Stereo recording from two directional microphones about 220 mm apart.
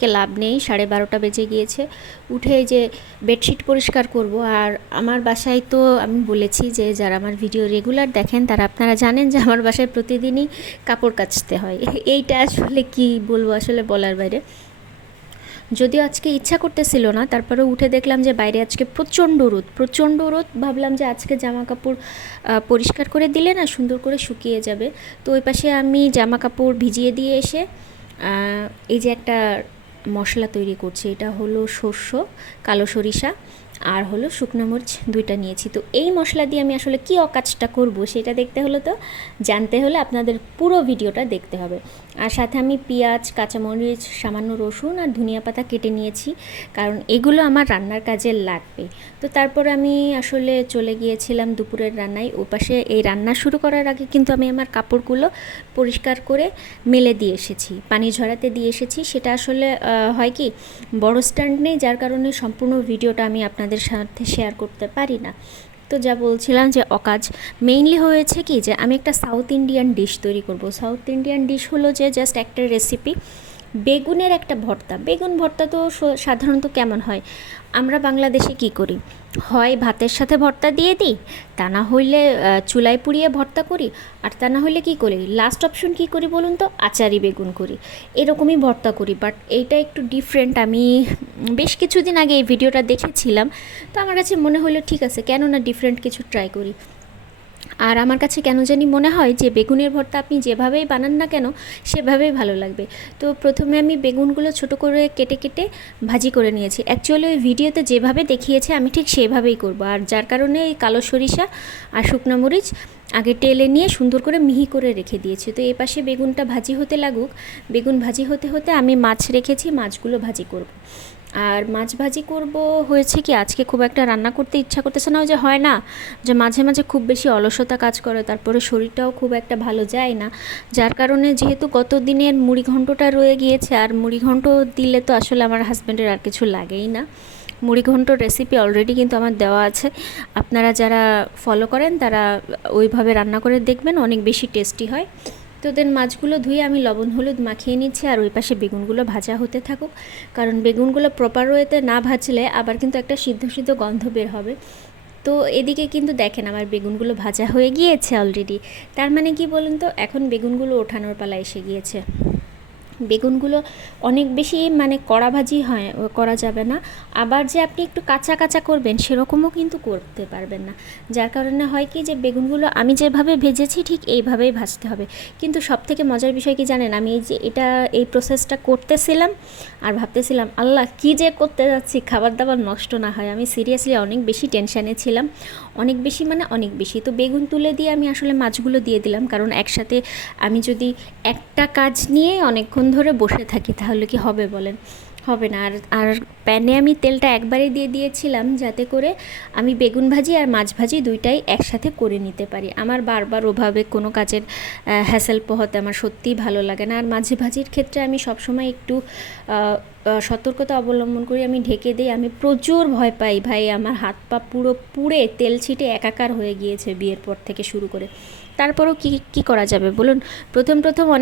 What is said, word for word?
আজকে লাভ নেই, সাড়ে বারোটা বেজে গিয়েছে। উঠে যে বেডশিট পরিষ্কার করব। আর আমার বাসায় তো আমি বলেছি যে যারা আমার ভিডিও রেগুলার দেখেন তারা আপনারা জানেন যে আমার বাসায় প্রতিদিনই কাপড় কাচতে হয়। এইটা আসলে কি বলবো, আসলে বলার বাইরে। যদিও আজকে ইচ্ছা করতেছিল না, তারপরে উঠে দেখলাম যে বাইরে আজকে প্রচণ্ড রোদ প্রচণ্ড রোদ ভাবলাম যে আজকে জামা কাপড় পরিষ্কার করে দিলে না সুন্দর করে শুকিয়ে যাবে। তো ওই পাশে আমি জামা কাপড় ভিজিয়ে দিয়ে এসে এই যে একটা মশলা তৈরি করছি। এটা হলো সর্ষ, কালো সরিষা আর হলো শুকনো মরিচ দুইটা নিয়েছি। তো এই মশলা দিয়ে আমি আসলে কী অকাজটা করব সেটা দেখতে হলে তো জানতে হলে আপনাদের পুরো ভিডিওটা দেখতে হবে। আর সাথে আমি পেঁয়াজ, কাঁচামরিচ, সামান্য রসুন আর ধনিয়া পাতা কেটে নিয়েছি, কারণ এগুলো আমার রান্নার কাজে লাগবে। তো তারপর আমি আসলে চলে গিয়েছিলাম দুপুরের রান্নায়। ও পাশে এই রান্না শুরু করার আগে কিন্তু আমি আমার কাপড়গুলো পরিষ্কার করে মেলে দিয়ে এসেছি, পানি ঝরাতে দিয়ে এসেছি। সেটা আসলে হয় কি, বড় স্ট্যান্ড নেই, যার কারণে সম্পূর্ণ ভিডিওটা আমি আপনাদের সাথে শেয়ার করতে পারি না। তো যা বলছিলাম যে অকাজ মেইনলি হয়েছে কি, যে আমি একটা সাউথ ইন্ডিয়ান ডিশ তৈরি করব। সাউথ ইন্ডিয়ান ডিশ হলো যে জাস্ট একটা রেসিপি, বেগুনের একটা ভর্তা। বেগুন ভর্তা তো সাধারণত কেমন হয়, আমরা বাংলাদেশে কি করি, হয় ভাতের সাথে ভর্তা দিয়ে দিই, তা না হইলে চুলায় পুড়িয়ে ভর্তা করি, আর তা না হইলে কী করি, লাস্ট অপশন কী করি বলুন তো, আচারি বেগুন করি, এরকমই ভর্তা করি। বাট এইটা একটু ডিফারেন্ট। আমি বেশ কিছুদিন আগে এই ভিডিওটা দেখেছিলাম, তো আমার কাছে মনে হলো ঠিক আছে, কেন না ডিফারেন্ট কিছু ট্রাই করি। আর আমার কাছে কেন জানি মনে হয় যে বেগুনের ভর্তা আপনি যেভাবেই বানান না কেন সেভাবেই ভালো লাগবে। তো প্রথমে আমি বেগুনগুলো ছোট করে কেটে কেটে ভাজি করে নিয়েছি। অ্যাকচুয়ালি ওই ভিডিওতে যেভাবে দেখিয়েছে আমি ঠিক সেভাবেই করব। আর যার কারণে এই কালো সরিষা আর শুকনো মরিচ আগে তেলে নিয়ে সুন্দর করে মিহি করে রেখে দিয়েছি। তো এই পাশে বেগুনটা ভাজি হতে লাগুক। বেগুন ভাজি হতে হতে আমি মাছ রেখেছি, মাছগুলো ভাজি করব। আর মাছ ভাজি করব হয়েছে কি, আজকে খুব একটা রান্না করতে ইচ্ছা করতেছে না। ওই যে হয় না যে মাঝে মাঝে খুব বেশি অলসতা কাজ করে, তারপরে শরীরটাও খুব একটা ভালো যায় না, যার কারণে যেহেতু গত দিনের মুড়ি ঘন্টটা রয়ে গিয়েছে, আর মুড়ি ঘন্ট দিলে তো আসলে আমার হাজব্যান্ডের আর কিছু লাগেই না। মুড়ি ঘন্টর রেসিপি অলরেডি কিন্তু আমার দেওয়া আছে, আপনারা যারা ফলো করেন তারা ওইভাবে রান্না করে দেখবেন, অনেক বেশি টেস্টি হয়। তো দেন মাছগুলো ধুয়ে আমি লবণ হলুদ মাখিয়ে নিচ্ছি, আর ওই পাশে বেগুনগুলো ভাজা হতে থাকুক, কারণ বেগুনগুলো প্রপার ওয়েতে না ভাজলে আবার কিন্তু একটা সিদ্ধ সিদ্ধ গন্ধ বের হবে। তো এদিকে কিন্তু দেখেন আমার বেগুনগুলো ভাজা হয়ে গিয়েছে অলরেডি। তার মানে কি বলুন তো, এখন বেগুনগুলো ওঠানোর পালা এসে গিয়েছে। বেগুনগুলো অনেক বেশি মানে কড়া ভাজি হয় করা যাবে না, আবার যে আপনি একটু কাঁচা কাঁচা করবেন সেরকমও কিন্তু করতে পারবেন না। যার কারণে হয় কি, যে বেগুনগুলো আমি যেভাবে ভেজেছি ঠিক এইভাবেই ভাজতে হবে। কিন্তু সবথেকে মজার বিষয় কি জানেন, আমি এই যে এটা এই প্রসেসটা করতেছিলাম আর ভাবতেছিলাম আল্লাহ কী যে করতে যাচ্ছি, খাবার দাবার নষ্ট না হয়। আমি সিরিয়াসলি অনেক বেশি টেনশানে ছিলাম, অনেক বেশি মানে অনেক বেশি। তো বেগুন তুলে দিয়ে আমি আসলে মাছগুলো দিয়ে দিলাম, কারণ একসাথে আমি যদি একটা কাজ নিয়ে অনেকক্ষণ ধরে বসে থাকি তাহলে কি হবে বলেন, হবে না। আর আর প্যানে আমি তেলটা একবারে দিয়ে দিয়েছিলাম যাতে করে আমি বেগুন ভাজি আর মাছ ভাজি দুইটাই একসাথে করে নিতে পারি। আমার বারবার ওভাবে কোনো কাজের হ্যাসেল পোহাতে আমার সত্যিই ভালো লাগে না। আর মাঝে ভাজির ক্ষেত্রে আমি সবসময় একটু সতর্কতা অবলম্বন করি, আমি ঢেকে দিই। আমি প্রচুর ভয় পাই ভাই, আমার হাত পা পুরো পুড়ে তেল ছিটে একাকার হয়ে গিয়েছে বিয়ের পর থেকে শুরু করে। তারপরেও কি কি করা যাবে বলুন, প্রথম প্রথম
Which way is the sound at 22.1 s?
35° right (ahead or behind).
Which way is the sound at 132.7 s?
40° right (ahead or behind).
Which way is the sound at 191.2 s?
45° right (ahead or behind).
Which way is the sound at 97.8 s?
40° right (ahead or behind).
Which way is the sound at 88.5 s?
30° right (ahead or behind).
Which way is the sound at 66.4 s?
40° right (ahead or behind).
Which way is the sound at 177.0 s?
35° right (ahead or behind).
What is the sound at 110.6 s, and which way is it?
A woman's voice, 40° right (ahead or behind).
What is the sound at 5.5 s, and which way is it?
A woman's voice, 45° right (ahead or behind).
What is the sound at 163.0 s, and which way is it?
A woman's voice, 35° right (ahead or behind).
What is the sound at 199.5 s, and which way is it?
A woman's voice, 40° right (ahead or behind).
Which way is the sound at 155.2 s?
35° right (ahead or behind).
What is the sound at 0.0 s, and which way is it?
A woman's voice, 40° right (ahead or behind).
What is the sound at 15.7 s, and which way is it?
A woman's voice, 35° right (ahead or behind).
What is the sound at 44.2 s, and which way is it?
Speech, 30° right (ahead or behind).